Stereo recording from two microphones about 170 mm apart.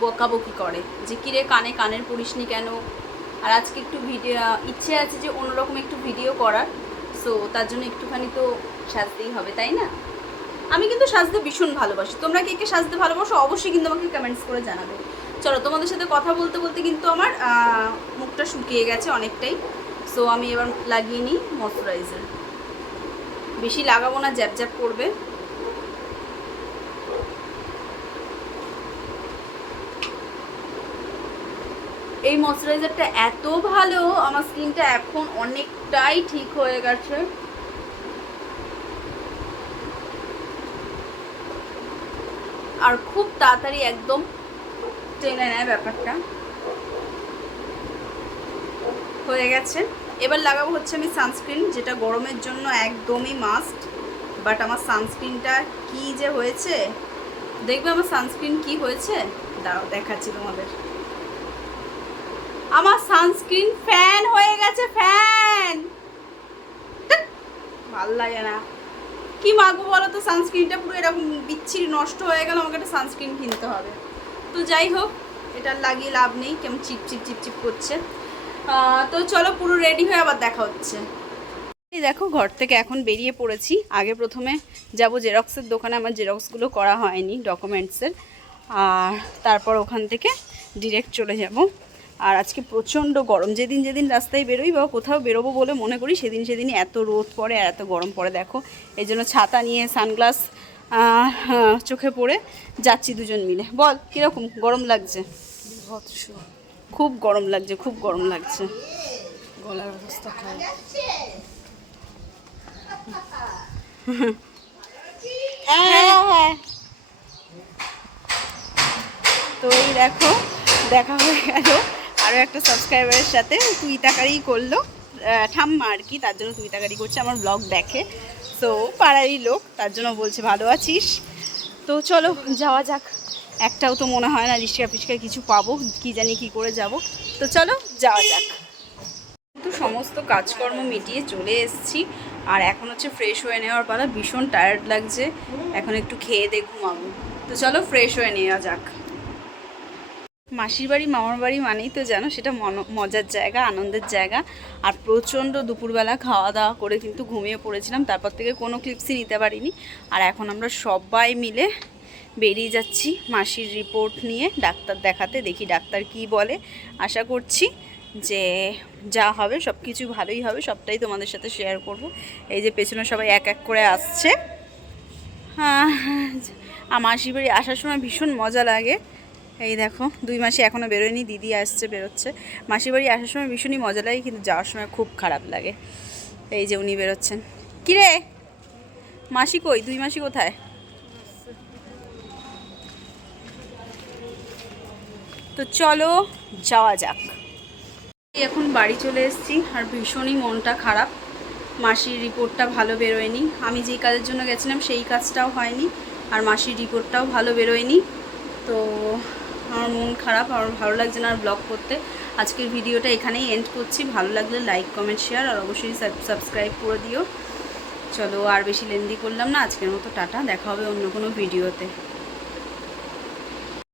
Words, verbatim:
বকাবকি করে যে কিরে কানে কানের পড়িসনি কেন। আর আজকে একটু ভিডিও ইচ্ছে আছে যে অন্যরকম একটু ভিডিও করার, সো তার জন্য একটুখানি তো সাজতেই হবে, তাই না? আমি কিন্তু সাজতে ভীষণ ভালোবাসি। তোমরা কে কে সাজতে ভালোবাসো অবশ্যই কিন্তু আমাকে কমেন্টস করে জানাবে। চলো, তোমাদের সাথে কথা বলতে বলতে কিন্তু আমার মুখটা শুকিয়ে গেছে অনেকটাই। সো আমি এবার লাগিয়ে নিই ময়শ্চারাইজার। বেশি লাগাবো না, জ্যাপ জ্যাপ করবে। এই ময়শ্চারাইজারটা এত ভালো, আমার স্কিনটা এখন অনেকটাই ঠিক হয়ে গেছে। আর খুব তাড়াতাড়ি একদম টেনে নেয় ব্যাপারটা। হয়ে গেছে। এবার লাগাবো হচ্ছে আমি সানস্ক্রিন, যেটা গরমের জন্য একদমই মাস্ট। বাট আমার সানস্ক্রিনটা কি যে হয়েছে, দেখবে আমার সানস্ক্রিন কি হয়েছে, দাঁড়াও দেখাচ্ছি তোমাদের। আমার সানস্ক্রিন ফ্যান হয়ে গেছে, ফ্যান। ভালো লাগে না, কি মাগবো বলো তো, সানস্ক্রিনটা পুরো এরকম বিচ্ছিরি নষ্ট হয়ে গেল, আমাকে একটা সানস্ক্রিন কিনতে হবে। তো যাই হোক, এটা লাগিয়ে লাভ নেই, কেমন চিপ চিপ চিপ চিপ করছে। তো চলো পুরো রেডি হয়ে আবার দেখা হচ্ছে। এই দেখো ঘর থেকে এখন বেরিয়ে পড়েছি। আগে প্রথমে যাব জেরক্সের দোকানে, আমার জেরক্সগুলো করা হয়নি ডকুমেন্টসের, আর তারপর ওখান থেকে ডিরেক্ট চলে যাব। আর আজকে প্রচণ্ড গরম, যেদিন যেদিন রাস্তায় বেরোই বা কোথাও বেরোবো বলে মনে করি সেদিন সেদিনই এত রোদ পড়ে আর এত গরম পড়ে। দেখো এই জন্য ছাতা নিয়ে সানগ্লাস চোখে পড়ে যাচ্ছি দুজন মিলে। বল কীরকম গরম লাগছে? খুব গরম লাগছে, খুব গরম লাগছে, গলার অবস্থা খারাপ। তো এই দেখো দেখা হয়ে গেল আরও একটা সাবস্ক্রাইবারের সাথে। তুই তাকারি করলো ঠাম্মা আর কি, তার জন্য তুই তাকারি করছে, আমার ব্লগ দেখে, তো পাড়ারই লোক, তার জন্য বলছে ভালো আছিস। তো চলো যাওয়া যাক। একটাও তো মনে হয় না রিক্সা ফিক্সা কিছু পাবো, কি জানি কি করে যাব। তো চলো যাওয়া যাক। কিন্তু সমস্ত কাজকর্ম মিটিয়ে চলে এসেছি, আর এখন হচ্ছে ফ্রেশ হয়ে নেওয়ার পালা। ভীষণ টায়ার্ড লাগছে, এখন একটু খেয়ে দিয়ে ঘুমাবো। তো চলো ফ্রেশ হয়ে নেওয়া যাক। মাসির বাড়ি মামার বাড়ি মানেই তো জানো সেটা মজার জায়গা, আনন্দের জায়গা। আর প্রচণ্ড দুপুরবেলা খাওয়া দাওয়া করে কিন্তু ঘুমিয়ে পড়েছিলাম, তারপর থেকে কোনো ক্লিপসই নিতে পারিনি। আর এখন আমরা সবাই মিলে বেরিয়ে যাচ্ছি মাসির রিপোর্ট নিয়ে ডাক্তার দেখাতে। দেখি ডাক্তার কি বলে, আশা করছি যে যা হবে সব কিছু ভালোই হবে, সবটাই তোমাদের সাথে শেয়ার করব। এই যে পেছনে সবাই এক এক করে আসছে। হ্যাঁ, আমার মাসির বাড়ি আসার সময় ভীষণ মজা লাগে। এই দেখো দুই মাসে এখনও বেরোয়নি, দিদি আসছে বেরোচ্ছে। মাসির বাড়ি আসার সময় ভীষণই মজা লাগে, কিন্তু যাওয়ার সময় খুব খারাপ লাগে। এই যে উনি বেরোচ্ছেন। কিরে মাসি কই, দুই মাসি কোথায়? তো চলো যাওয়া যাক। এখন বাড়ি চলে এসেছি, আর ভীষণই মনটা খারাপ। মাসির রিপোর্টটা ভালো বেরোয়নি, আমি যেই কাজের জন্য গেছিলাম সেই কাজটাও হয়নি, আর মাসির রিপোর্টটাও ভালো বেরোয়নি। তো আমার মন খারাপ, আমার ভালো লাগছে না আর ব্লগ করতে। আজকের ভিডিওটা এখানেই এন্ড করছি। ভালো লাগলে লাইক কমেন্ট শেয়ার আর অবশ্যই সাবস্ক্রাইব করে দিও। চলো আর বেশি লেন্দি করলাম না, আজকের মতো টাটা, দেখা হবে অন্য কোনো ভিডিওতে।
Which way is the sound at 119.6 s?
15° right (ahead or behind).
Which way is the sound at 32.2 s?
10° left (ahead or behind).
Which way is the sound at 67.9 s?
5° left (ahead or behind).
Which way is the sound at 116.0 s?
15° right (ahead or behind).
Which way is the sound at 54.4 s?
Centre (ahead or behind).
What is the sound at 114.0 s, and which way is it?
Speech, centre (ahead or behind).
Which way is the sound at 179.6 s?
20° left (ahead or behind).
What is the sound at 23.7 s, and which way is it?
A woman's voice, 5° left (ahead or behind).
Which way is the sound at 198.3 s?
5° left (ahead or behind).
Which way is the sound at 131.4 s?
15° right (ahead or behind).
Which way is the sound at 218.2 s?
5° left (ahead or behind).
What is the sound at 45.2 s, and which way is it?
A woman's voice, centre (ahead or behind).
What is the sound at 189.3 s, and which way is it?
Speech, 10° left (ahead or behind).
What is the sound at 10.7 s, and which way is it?
A woman's voice, 5° left (ahead or behind).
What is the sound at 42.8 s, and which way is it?
A woman's voice, 5° left (ahead or behind).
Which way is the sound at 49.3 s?
Centre (ahead or behind).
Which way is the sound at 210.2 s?
5° left (ahead or behind).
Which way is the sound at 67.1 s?
Centre (ahead or behind).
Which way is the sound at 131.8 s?
5° right (ahead or behind).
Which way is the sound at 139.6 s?
10° left (ahead or behind).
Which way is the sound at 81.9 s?
5° right (ahead or behind).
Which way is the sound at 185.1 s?
25° left (ahead or behind).